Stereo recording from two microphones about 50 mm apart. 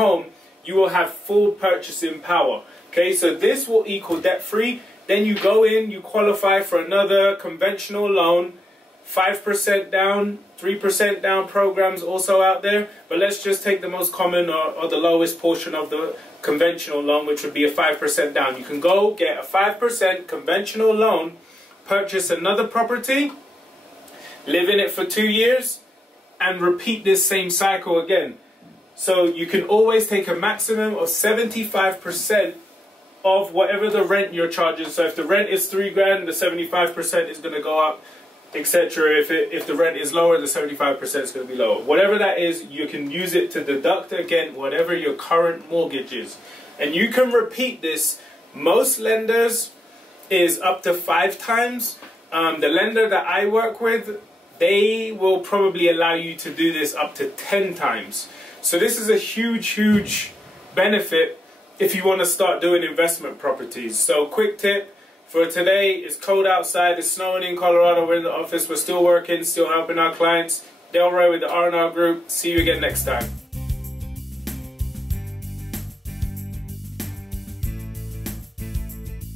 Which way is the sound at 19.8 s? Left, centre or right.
Centre.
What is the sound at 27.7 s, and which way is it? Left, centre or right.
Speech, centre.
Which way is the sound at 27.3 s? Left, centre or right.
Centre.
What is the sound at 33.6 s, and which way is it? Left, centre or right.
Speech, centre.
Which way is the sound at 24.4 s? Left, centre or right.
Centre.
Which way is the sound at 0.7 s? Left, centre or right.
Centre.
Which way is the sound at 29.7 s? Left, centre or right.
Centre.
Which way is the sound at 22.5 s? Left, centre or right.
Centre.